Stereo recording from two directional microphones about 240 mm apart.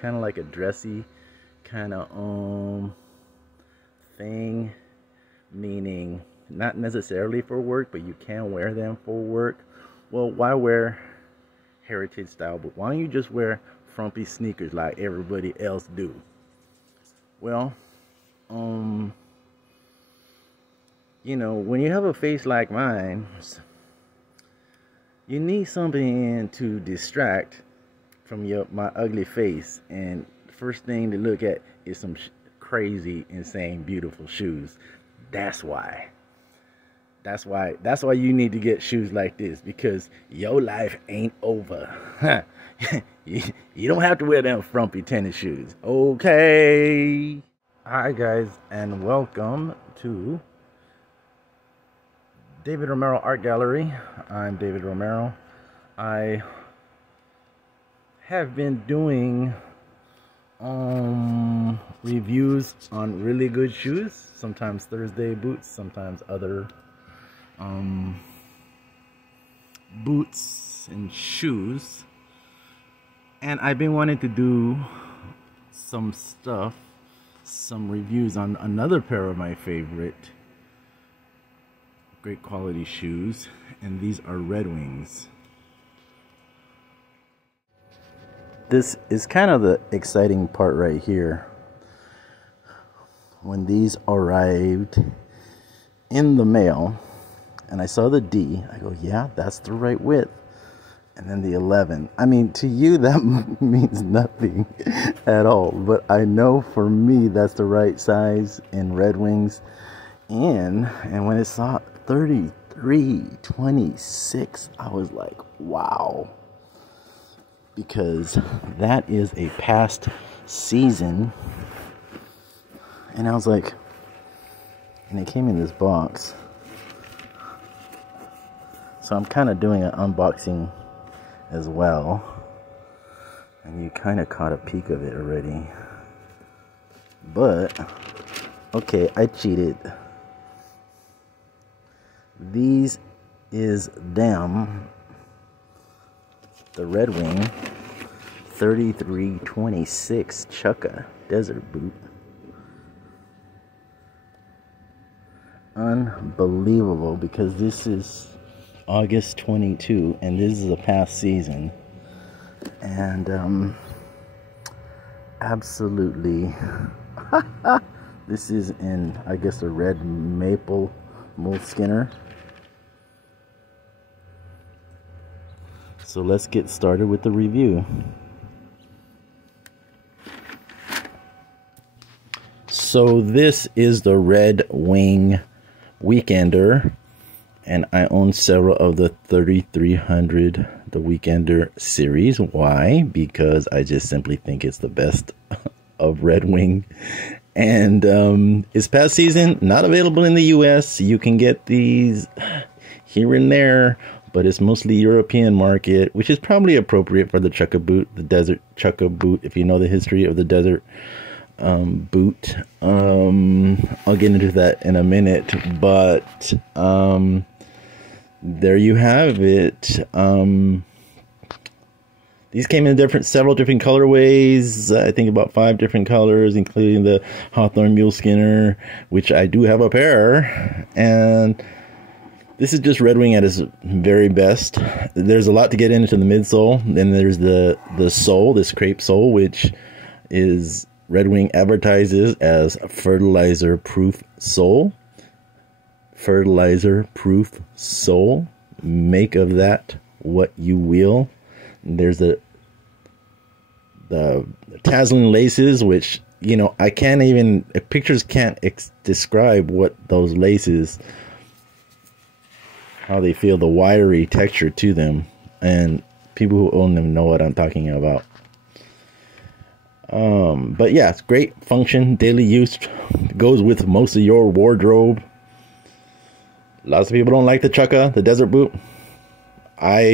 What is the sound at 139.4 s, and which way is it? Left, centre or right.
Speech, centre.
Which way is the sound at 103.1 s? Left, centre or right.
Centre.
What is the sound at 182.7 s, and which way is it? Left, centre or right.
Speech, right.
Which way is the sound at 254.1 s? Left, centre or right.
Right.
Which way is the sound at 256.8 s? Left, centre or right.
Right.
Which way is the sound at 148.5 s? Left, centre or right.
Centre.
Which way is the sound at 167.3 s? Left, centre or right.
Centre.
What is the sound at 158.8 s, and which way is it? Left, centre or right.
Speech, left.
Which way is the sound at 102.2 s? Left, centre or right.
Centre.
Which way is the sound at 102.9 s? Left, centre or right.
Centre.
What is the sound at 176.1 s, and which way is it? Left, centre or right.
Speech, left.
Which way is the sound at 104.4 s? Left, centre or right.
Centre.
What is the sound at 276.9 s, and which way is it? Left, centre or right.
Speech, right.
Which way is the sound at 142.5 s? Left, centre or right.
Centre.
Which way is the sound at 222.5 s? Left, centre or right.
Right.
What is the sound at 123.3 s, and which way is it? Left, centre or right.
Speech, centre.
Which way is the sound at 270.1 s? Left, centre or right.
Right.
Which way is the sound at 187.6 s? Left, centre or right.
Right.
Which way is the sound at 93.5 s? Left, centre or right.
Centre.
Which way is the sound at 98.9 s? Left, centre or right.
Centre.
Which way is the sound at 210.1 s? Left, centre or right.
Right.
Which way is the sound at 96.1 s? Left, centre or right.
Centre.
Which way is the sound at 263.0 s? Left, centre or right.
Right.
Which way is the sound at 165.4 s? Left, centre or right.
Centre.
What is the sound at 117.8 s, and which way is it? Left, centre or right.
Speech, centre.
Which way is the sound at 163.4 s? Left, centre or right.
Centre.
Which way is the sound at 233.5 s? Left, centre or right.
Right.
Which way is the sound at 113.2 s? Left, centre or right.
Centre.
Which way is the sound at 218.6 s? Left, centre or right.
Right.